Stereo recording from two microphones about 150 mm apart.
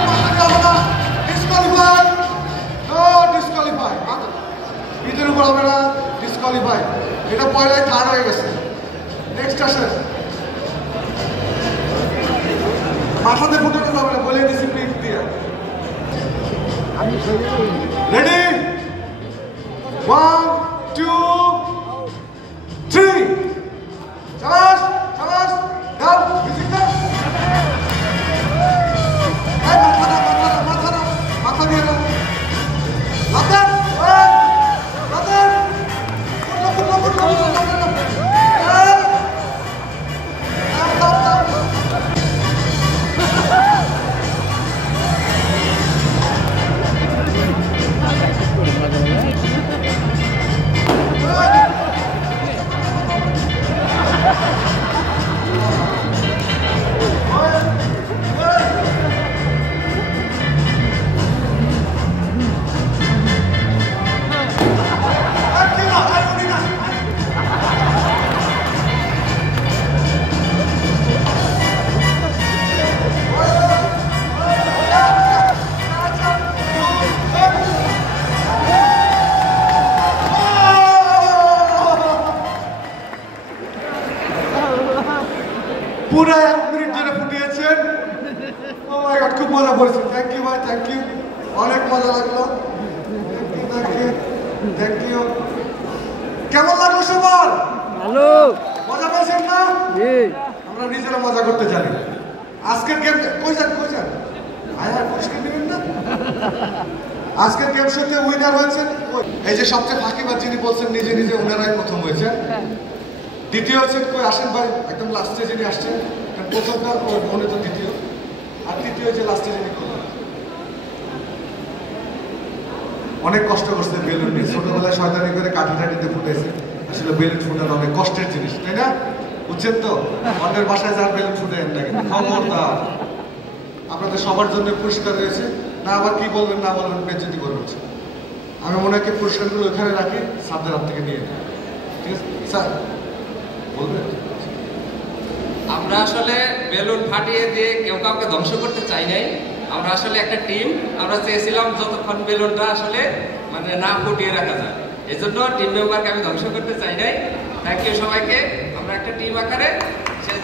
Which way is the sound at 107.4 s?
20° left (ahead or behind).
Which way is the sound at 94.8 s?
15° left (ahead or behind).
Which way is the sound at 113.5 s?
15° left (ahead or behind).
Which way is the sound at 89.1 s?
10° left (ahead or behind).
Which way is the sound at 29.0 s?
5° left (ahead or behind).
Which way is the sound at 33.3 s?
5° left (ahead or behind).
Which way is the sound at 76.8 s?
10° left (ahead or behind).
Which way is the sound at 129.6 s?
5° left (ahead or behind).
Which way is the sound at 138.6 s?
10° left (ahead or behind).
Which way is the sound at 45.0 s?
10° left (ahead or behind).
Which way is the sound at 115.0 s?
15° left (ahead or behind).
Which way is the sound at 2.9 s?
10° left (ahead or behind).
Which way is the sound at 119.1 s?
15° left (ahead or behind).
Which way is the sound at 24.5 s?
Centre (ahead or behind).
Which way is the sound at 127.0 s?
15° left (ahead or behind).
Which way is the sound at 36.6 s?
5° left (ahead or behind).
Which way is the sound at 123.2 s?
15° left (ahead or behind).